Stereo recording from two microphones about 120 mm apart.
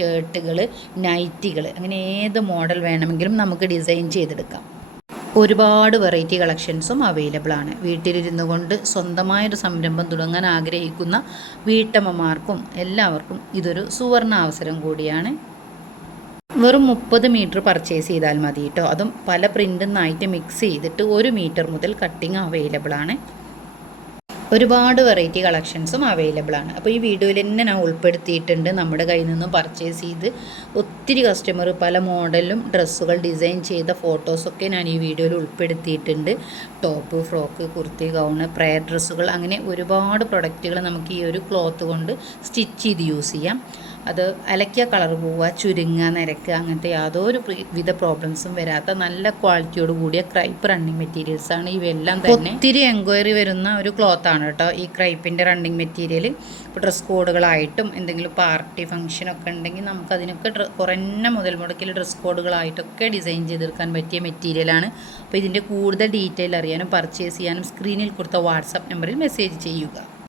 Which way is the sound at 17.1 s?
75° right (ahead or behind).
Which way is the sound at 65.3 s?
65° right (ahead or behind).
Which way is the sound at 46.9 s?
60° right (ahead or behind).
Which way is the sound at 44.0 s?
60° right (ahead or behind).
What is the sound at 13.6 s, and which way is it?
Speech, 55° right (ahead or behind).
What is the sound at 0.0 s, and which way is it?
Speech, 65° right (ahead or behind).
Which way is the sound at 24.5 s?
80° right.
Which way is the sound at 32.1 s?
60° right (ahead or behind).